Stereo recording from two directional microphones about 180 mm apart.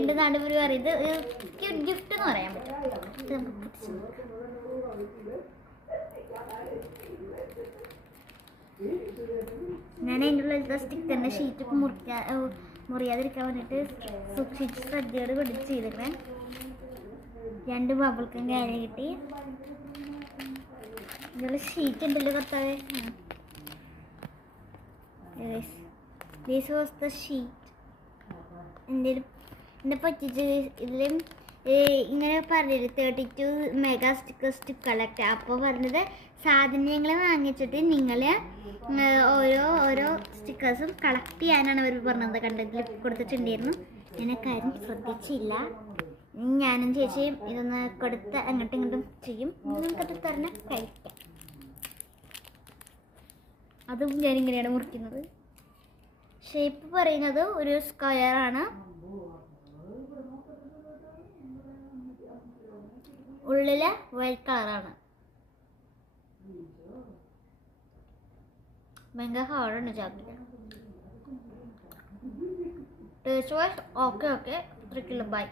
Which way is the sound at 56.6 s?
20° right (ahead or behind).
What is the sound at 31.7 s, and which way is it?
Speech, 30° right (ahead or behind).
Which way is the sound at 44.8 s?
25° right (ahead or behind).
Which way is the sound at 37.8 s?
45° right (ahead or behind).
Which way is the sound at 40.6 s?
65° right (ahead or behind).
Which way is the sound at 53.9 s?
15° right (ahead or behind).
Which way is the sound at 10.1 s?
10° right (ahead or behind).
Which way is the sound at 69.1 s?
20° right (ahead or behind).